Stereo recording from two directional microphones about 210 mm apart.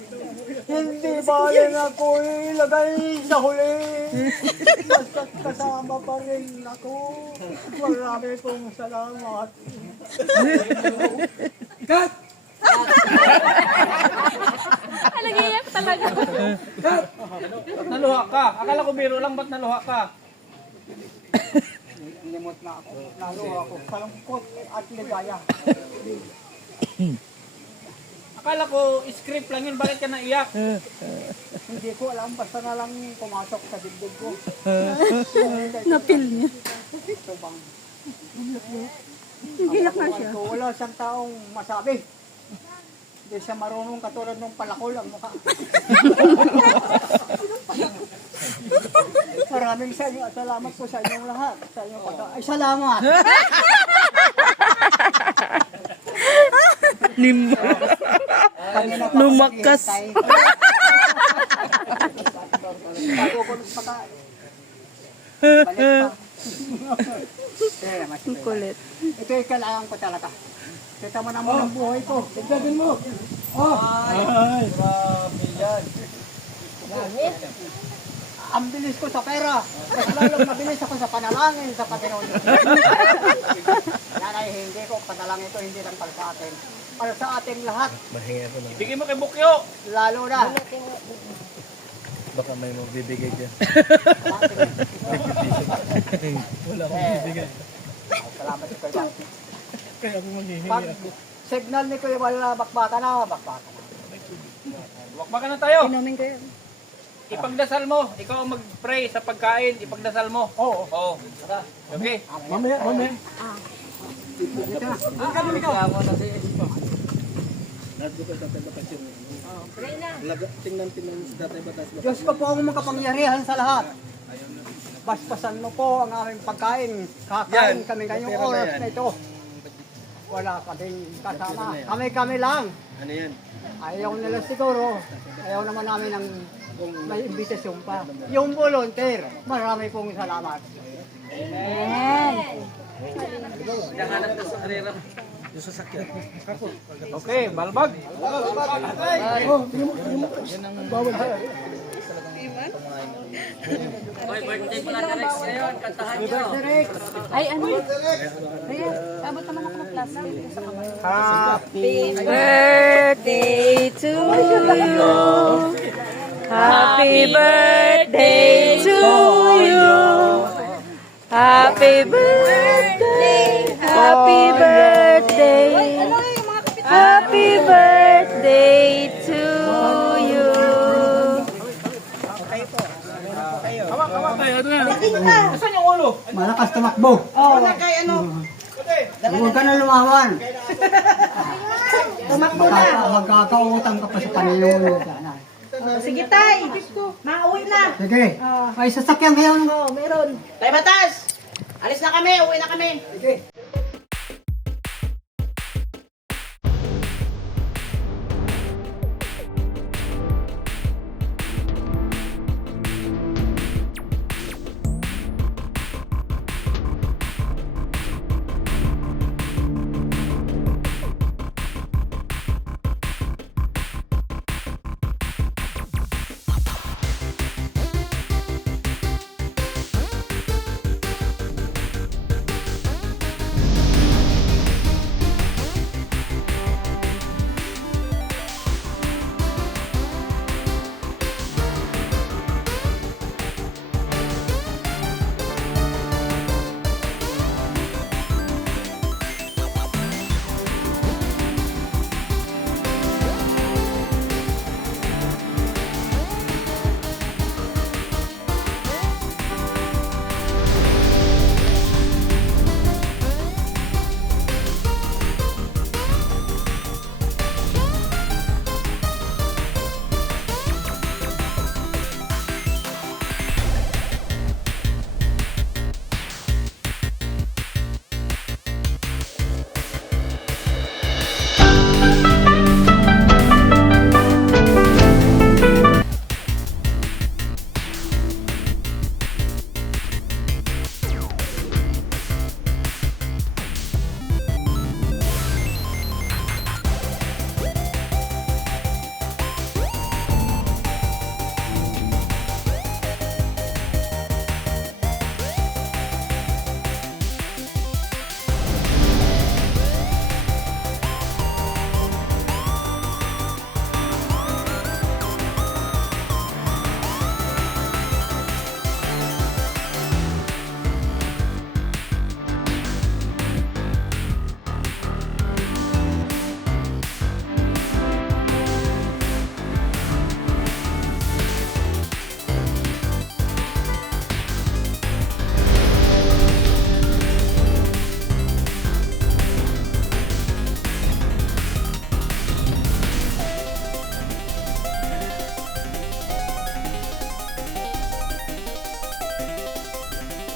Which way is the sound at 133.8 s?
10° right (ahead or behind).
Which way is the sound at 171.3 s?
Centre (ahead or behind).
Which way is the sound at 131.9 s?
5° left (ahead or behind).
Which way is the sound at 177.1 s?
Centre (ahead or behind).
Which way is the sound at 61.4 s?
50° right (ahead or behind).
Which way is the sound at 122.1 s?
10° left (ahead or behind).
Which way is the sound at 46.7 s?
45° right (ahead or behind).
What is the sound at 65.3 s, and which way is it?
Speech, 50° right (ahead or behind).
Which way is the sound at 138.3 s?
5° right (ahead or behind).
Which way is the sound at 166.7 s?
20° right (ahead or behind).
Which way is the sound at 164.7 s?
5° right (ahead or behind).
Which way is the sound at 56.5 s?
50° left (ahead or behind).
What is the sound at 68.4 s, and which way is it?
Speech, 5° left (ahead or behind).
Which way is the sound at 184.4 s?
55° left (ahead or behind).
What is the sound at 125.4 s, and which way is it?
A man's voice, centre (ahead or behind).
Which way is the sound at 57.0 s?
40° right (ahead or behind).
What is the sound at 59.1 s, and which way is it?
Speech, 45° right (ahead or behind).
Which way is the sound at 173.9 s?
Centre (ahead or behind).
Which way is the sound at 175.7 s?
40° left (ahead or behind).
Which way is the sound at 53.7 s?
Centre (ahead or behind).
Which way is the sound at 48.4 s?
50° left (ahead or behind).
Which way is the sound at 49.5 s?
5° left (ahead or behind).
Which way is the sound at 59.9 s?
5° left (ahead or behind).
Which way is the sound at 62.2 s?
45° right (ahead or behind).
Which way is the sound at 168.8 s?
5° right (ahead or behind).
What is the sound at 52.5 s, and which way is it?
A woman's voice, 5° left (ahead or behind).